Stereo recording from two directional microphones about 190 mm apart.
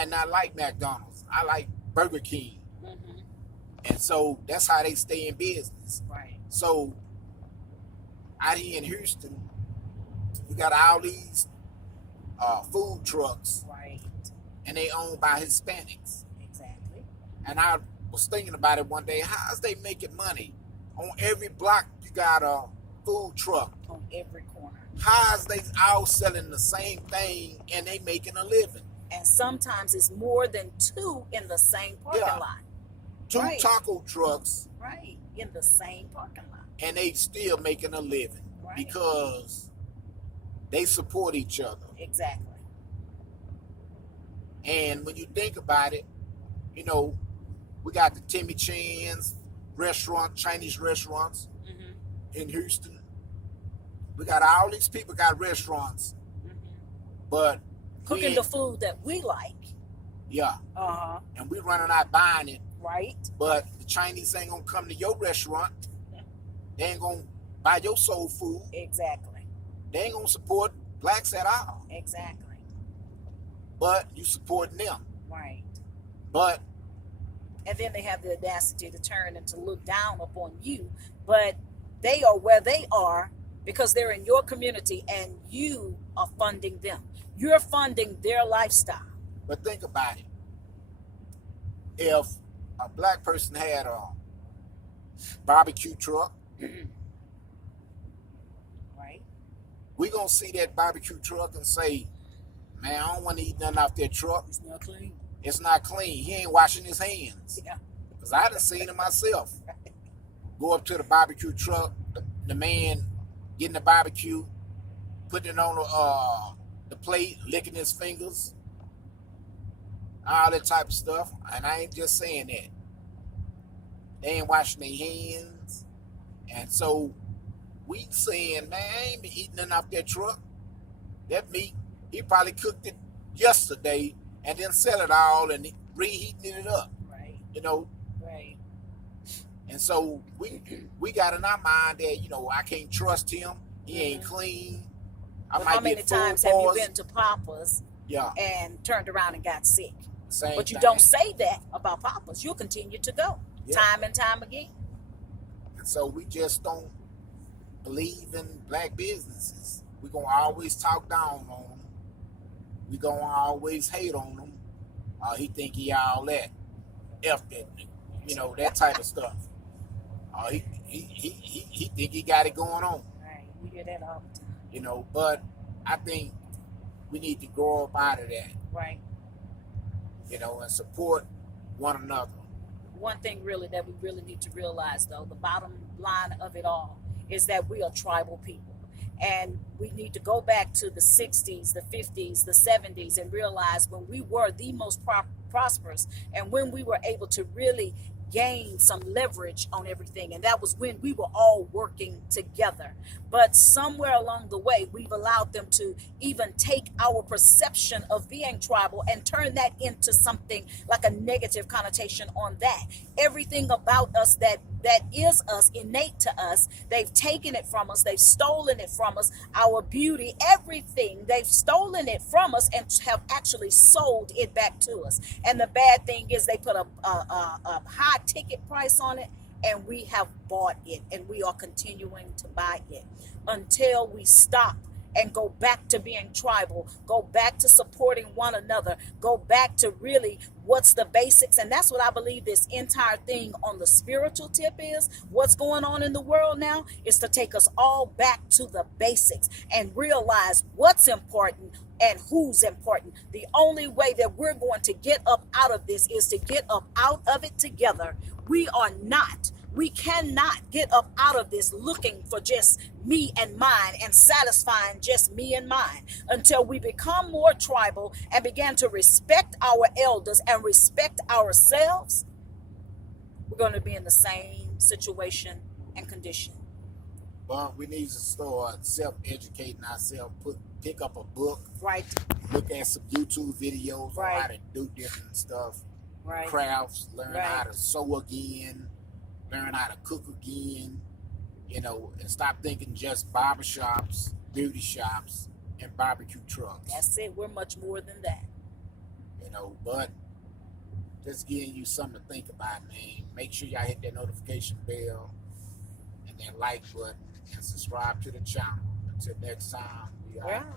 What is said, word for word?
and not like McDonald's. I like Burger King. Mm-hmm. And so that's how they stay in business. Right. So out here in Houston, we got all these uh, food trucks. Right. And they owned by Hispanics. Exactly. And I was thinking about it one day. How's they making money? On every block, you got a food truck. On every corner. How's they all selling the same thing and they making a living? And sometimes it's more than two in the same parking yeah. lot. Two right. taco trucks. Right. In the same parking lot. And they still making a living. Right. Because they support each other. Exactly. And when you think about it, you know, we got the Timmy Chan's restaurant, Chinese restaurants mm-hmm. in Houston. We got all these people got restaurants, mm-hmm. but cooking the food that we like. Yeah. Uh huh. And we running out buying it. Right. But the Chinese ain't gonna come to your restaurant. They ain't gonna buy your soul food. Exactly. They ain't gonna support blacks at all. Exactly. But you supporting them. Right. But and then they have the audacity to turn and to look down upon you. But they are where they are because they're in your community and you are funding them. You're funding their lifestyle. But think about it. If a black person had a barbecue truck, right? We're going to see that barbecue truck and say, man, I don't want to eat nothing off that truck. It's not clean. It's not clean. He ain't washing his hands. Yeah. Because I done seen it myself. Go up to the barbecue truck, the, the man getting the barbecue, putting it on the, uh, the plate, licking his fingers, all that type of stuff. And I ain't just saying that. They ain't washing their hands. And so we saying, man, I ain't been eating nothing off that truck. That meat, he probably cooked it yesterday and then sell it all and reheating it up. Right. You know? Right. And so we we got in our mind that, you know, I can't trust him. He mm-hmm. ain't clean. I well, might how many times have you been to Papa's yeah. and turned around and got sick? Same but you thing. Don't say that about Papa's. You'll continue to go yeah. time and time again. And so we just don't believe in black businesses. We're going to always talk down on them. We're going to always hate on them. Uh, he think he all that. F that nigga. You know, that type of stuff. Uh, he, he, he, he, he think he got it going on. Right. You hear that all the time. You know, but I think we need to grow up out of that. Right. You know, and support one another. One thing really that we really need to realize, though, the bottom line of it all is that we are tribal people. And we need to go back to the sixties, the fifties, the seventies, and realize when we were the most pro- prosperous and when we were able to really gain some leverage on everything. And that was when we were all working together. But somewhere along the way, we've allowed them to even take our perception of being tribal and turn that into something like a negative connotation on that. Everything about us that that is us, innate to us, they've taken it from us. They've stolen it from us. Our beauty, everything, they've stolen it from us and have actually sold it back to us. And the bad thing is they put a, a, a, a high ticket price on it, and we have bought it, and we are continuing to buy it until we stop and go back to being tribal, go back to supporting one another, go back to really what's the basics. And that's what I believe this entire thing on the spiritual tip is. What's going on in the world now is to take us all back to the basics and realize what's important and who's important. The only way that we're going to get up out of this is to get up out of it together. We are not We cannot get up out of this looking for just me and mine and satisfying just me and mine until we become more tribal and begin to respect our elders and respect ourselves. We're going to be in the same situation and condition. Well, we need to start self-educating ourselves, put, pick up a book, right? Look at some YouTube videos right. on how to do different stuff, right? Crafts, learn right. how to sew again. Learn how to cook again, you know, and stop thinking just barbershops, beauty shops, and barbecue trucks. That's it. We're much more than that. You know, but just giving you something to think about, man. Make sure y'all hit that notification bell and that like button and subscribe to the channel. Until next time, we are. Yeah.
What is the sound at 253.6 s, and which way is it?
Speech, 25° right (ahead or behind).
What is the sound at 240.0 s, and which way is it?
Speech, 15° right (ahead or behind).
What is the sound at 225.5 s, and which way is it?
A woman's voice, 20° right (ahead or behind).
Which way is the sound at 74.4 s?
30° right (ahead or behind).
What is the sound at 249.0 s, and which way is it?
Speech, 10° right (ahead or behind).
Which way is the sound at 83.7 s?
20° right (ahead or behind).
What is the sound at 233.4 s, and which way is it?
A woman's voice, 20° right (ahead or behind).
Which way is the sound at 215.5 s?
20° right (ahead or behind).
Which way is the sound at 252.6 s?
15° right (ahead or behind).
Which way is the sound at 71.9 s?
10° right (ahead or behind).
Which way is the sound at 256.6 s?
15° right (ahead or behind).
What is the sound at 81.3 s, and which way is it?
Speech, 15° right (ahead or behind).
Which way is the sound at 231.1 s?
20° right (ahead or behind).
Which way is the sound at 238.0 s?
20° right (ahead or behind).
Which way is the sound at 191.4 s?
15° right (ahead or behind).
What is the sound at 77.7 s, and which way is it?
Speech, 15° right (ahead or behind).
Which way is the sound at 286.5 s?
35° right (ahead or behind).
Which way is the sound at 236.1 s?
20° right (ahead or behind).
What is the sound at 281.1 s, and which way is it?
Speech, 35° right (ahead or behind).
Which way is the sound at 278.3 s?
30° right (ahead or behind).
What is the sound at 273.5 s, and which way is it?
Speech, 20° right (ahead or behind).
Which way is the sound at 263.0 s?
20° right (ahead or behind).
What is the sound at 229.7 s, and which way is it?
A woman's voice, 20° right (ahead or behind).